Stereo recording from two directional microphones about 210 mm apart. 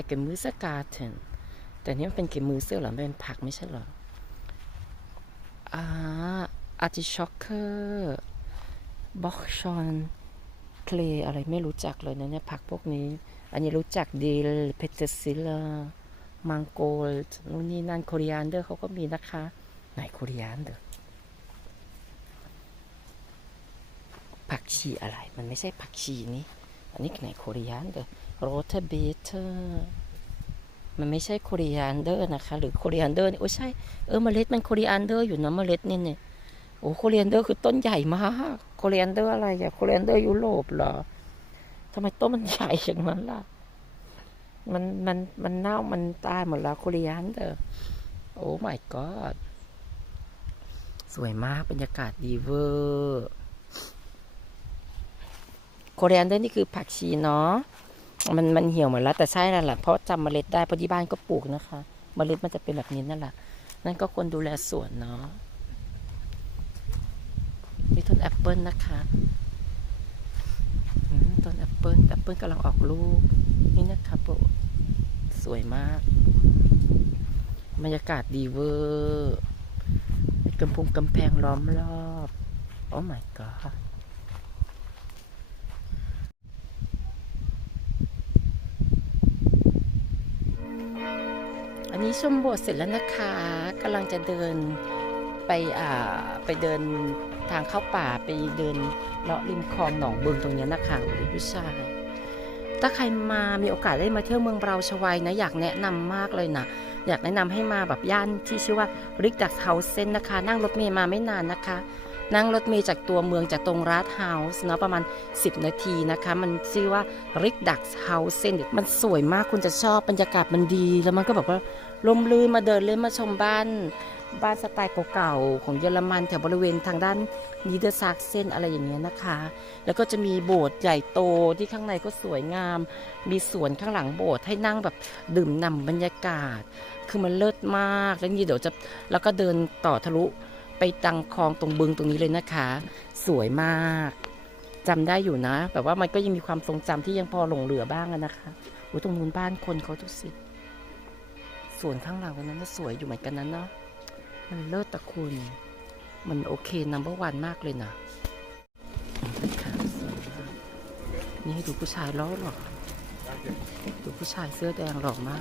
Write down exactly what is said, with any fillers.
Gemüsegarten แต่นี่มันเป็น Gemüse เหรอเป็นผักไม่ใช่เหรออ่า Artischocke Bochon เคลอะไรไม่รู้จักเลยนะเนี่ยผักพวกนี้อันนี้รู้จักดิลเพเทซิลมังโกลนู่นนี่นั่นโคริอันเดอร์เขาก็มีนะคะไหนโคริอันเดอร์ผักชีอะไรมันไม่ใช่ผักชีนี่อันนี้ไหนโคริอันเดอร์โรเทเบเตอร์มันไม่ใช่โคริอันเดอร์นะคะหรือโคริอันเดอร์นี่โอ้ใช่เออเมล็ดมันโคริอันเดอร์อยู่นะเมล็ดนี่เนี่ยโอ้โคริอันเดอร์คือต้นใหญ่มากโคริอันเดอร์อะไรอะโคริอันเดอร์ยุโรปเหรอทำไมต้นมันใหญ่อย่างนั้นล่ะมันมันมันเน่ามันตายหมดแล้วโคริอันเดอร์โอ้ my god สวยมากบรรยากาศดีเวอร์โคริอันเดอร์นี่คือผักชีเนาะมันมันเหี่ยวหมดแล้วแต่ใช่แล้วแหละเพราะจำเมล็ดได้เพราะที่บ้านก็ปลูกนะคะเมล็ดมันจะเป็นแบบนี้นั่นแหละนั่นก็คนดูแลสวนเนาะนี่ต้นแอปเปิลนะคะต้นแอปเปิลแอปเปิลกำลังออกลูกนี่นะคะโปรสวยมากบรรยากาศดีเวอร์กำพุงกำแพงล้อมรอบโอ้ my godอันนี้ชมโบสถ์เสร็จแล้วนะคะกำลังจะเดินไปอ่าไปเดินทางเข้าป่าไปเดินเลาะริมคลองหนองบึงตรงนี้นะคะผู้ชายถ้าใครมามีโอกาสได้มาเที่ยวเมืองเบราชวัยนะอยากแนะนำมากเลยนะอยากแนะนำให้มาแบบย่านที่ชื่อว่าริกดักเฮาเซนนะคะนั่งรถเมล์มาไม่นานนะคะนั่งรถเมล์จากตัวเมืองจากตรงราดเฮาส์เนาะประมาณสิบนาทีนะคะมันชื่อว่าริกดักเฮาเซนมันสวยมากคุณจะชอบบรรยากาศมันดีแล้วมันก็แบบว่าลมลื่นมาเดินเล่นมาชมบ้านบ้านสไตล์เก่าๆของเยอรมันแถวบริเวณทางด้านนีเดอร์ซากเซนอะไรอย่างเงี้ยนะคะแล้วก็จะมีโบสถ์ใหญ่โตที่ข้างในก็สวยงามมีสวนข้างหลังโบสถ์ให้นั่งแบบดื่มด่ำบรรยากาศคือมันเลิศมากแล้วนี่เดี๋ยวจะแล้วก็เดินต่อทะลุไปตังคลองตรงบึงตรงนี้เลยนะคะสวยมากจำได้อยู่นะแบบว่ามันก็ยังมีความทรงจำที่ยังพอหลงเหลือบ้างนะคะโอ้ตรงนู้นบ้านคนเขาทุกสิสวนข้างหลังนั้นน่ะสวยอยู่เหมือนกันนั้นเนาะมันเลิศตะคุณมันโอเคนัมเบอร์วันมากเลยนะนี่ให้ดูผู้ชายล้อหรอดูผู้ชายเสื้อแดงหล่อมาก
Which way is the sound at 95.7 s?
Centre (ahead or behind).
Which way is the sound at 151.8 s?
10° right (ahead or behind).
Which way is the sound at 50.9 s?
15° left (ahead or behind).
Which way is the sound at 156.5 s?
5° left (ahead or behind).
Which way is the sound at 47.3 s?
5° left (ahead or behind).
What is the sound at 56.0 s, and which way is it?
Speech, 5° left (ahead or behind).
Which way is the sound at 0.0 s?
Centre (ahead or behind).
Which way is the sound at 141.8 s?
Centre (ahead or behind).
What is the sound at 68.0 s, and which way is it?
Speech, centre (ahead or behind).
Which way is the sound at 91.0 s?
50° left (ahead or behind).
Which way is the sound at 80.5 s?
5° right (ahead or behind).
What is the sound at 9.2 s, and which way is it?
Speech, 10° right (ahead or behind).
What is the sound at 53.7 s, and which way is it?
Snort, 15° left (ahead or behind).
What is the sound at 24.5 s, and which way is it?
Speech, 5° left (ahead or behind).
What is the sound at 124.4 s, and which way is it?
A woman's voice, 10° left (ahead or behind).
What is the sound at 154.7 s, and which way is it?
Speech, 15° left (ahead or behind).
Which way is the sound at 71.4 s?
Centre (ahead or behind).